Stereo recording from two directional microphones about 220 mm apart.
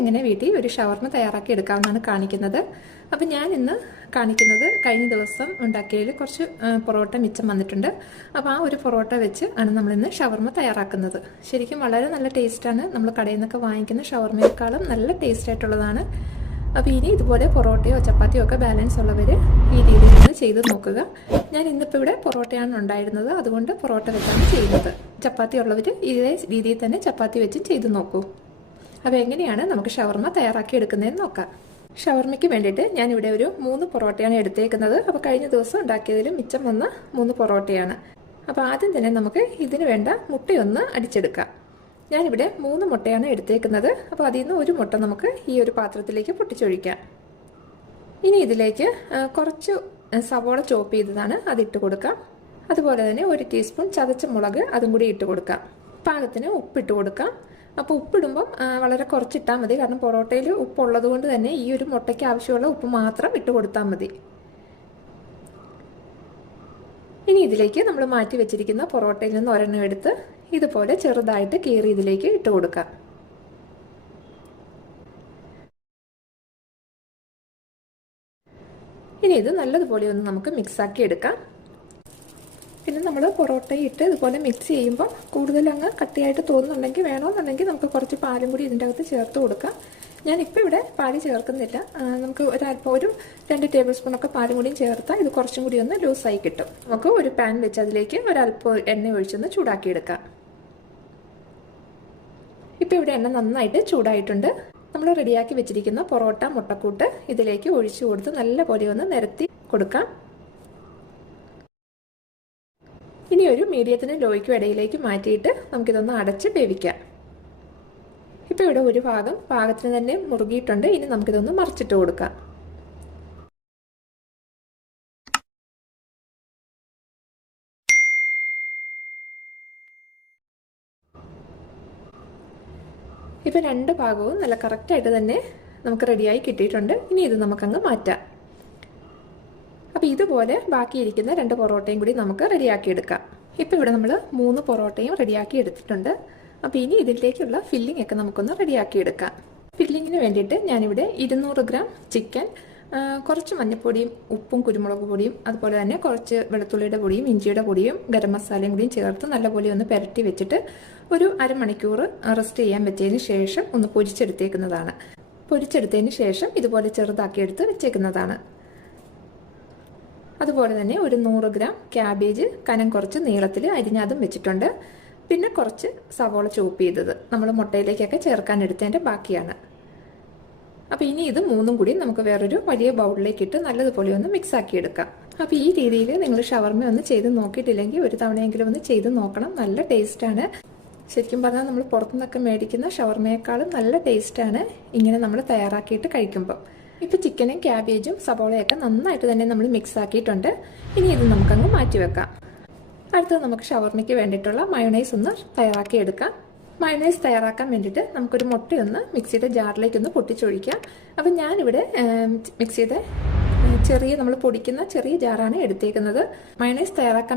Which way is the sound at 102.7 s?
45° left (ahead or behind).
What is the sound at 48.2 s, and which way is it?
A woman's voice, 50° left (ahead or behind).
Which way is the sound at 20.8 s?
50° left (ahead or behind).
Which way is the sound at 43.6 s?
50° left (ahead or behind).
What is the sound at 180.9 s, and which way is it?
A woman's voice, 50° left (ahead or behind).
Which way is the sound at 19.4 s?
Centre (ahead or behind).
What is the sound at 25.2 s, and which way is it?
A woman's voice, 50° left (ahead or behind).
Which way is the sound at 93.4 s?
45° left (ahead or behind).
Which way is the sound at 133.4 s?
50° left (ahead or behind).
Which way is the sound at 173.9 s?
55° left (ahead or behind).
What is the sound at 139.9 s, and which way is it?
A woman's voice, 50° left (ahead or behind).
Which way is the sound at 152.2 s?
50° left (ahead or behind).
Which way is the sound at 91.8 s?
50° left (ahead or behind).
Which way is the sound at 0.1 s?
50° left (ahead or behind).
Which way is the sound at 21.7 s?
50° left (ahead or behind).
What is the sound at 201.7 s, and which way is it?
A woman's voice, 50° left (ahead or behind).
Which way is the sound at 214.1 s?
50° left (ahead or behind).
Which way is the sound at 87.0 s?
50° left (ahead or behind).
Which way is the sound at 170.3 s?
50° left (ahead or behind).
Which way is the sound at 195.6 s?
50° left (ahead or behind).